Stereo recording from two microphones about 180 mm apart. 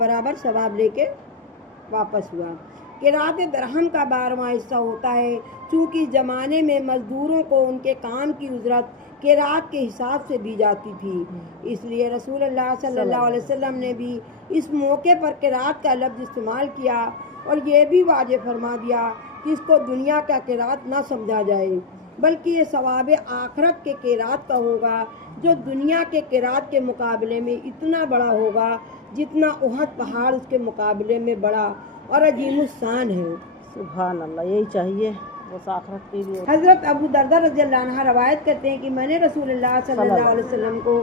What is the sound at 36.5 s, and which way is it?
A woman's voice, 50° right (ahead or behind).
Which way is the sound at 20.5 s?
50° right (ahead or behind).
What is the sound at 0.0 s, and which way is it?
A woman's voice, 50° right (ahead or behind).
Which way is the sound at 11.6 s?
50° right (ahead or behind).